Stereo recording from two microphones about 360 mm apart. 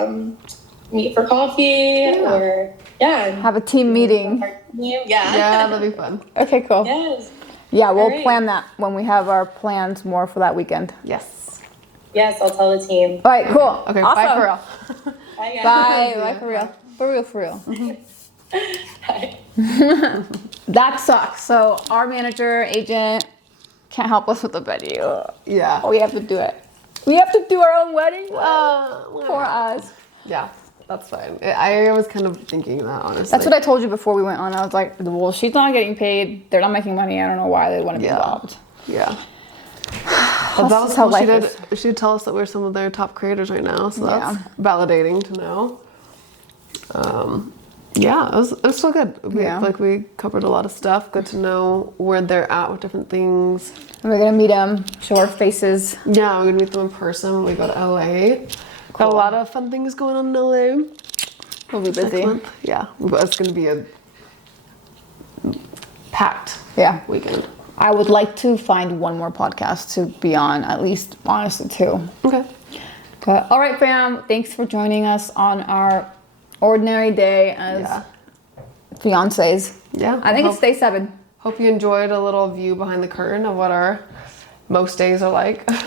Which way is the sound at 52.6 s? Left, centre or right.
Right.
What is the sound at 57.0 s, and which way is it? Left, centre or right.
Speech, right.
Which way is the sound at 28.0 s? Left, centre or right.
Centre.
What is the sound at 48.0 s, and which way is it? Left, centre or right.
Speech, right.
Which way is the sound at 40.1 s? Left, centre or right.
Centre.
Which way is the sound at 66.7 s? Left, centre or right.
Centre.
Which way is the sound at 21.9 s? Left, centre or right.
Left.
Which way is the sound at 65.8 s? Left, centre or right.
Right.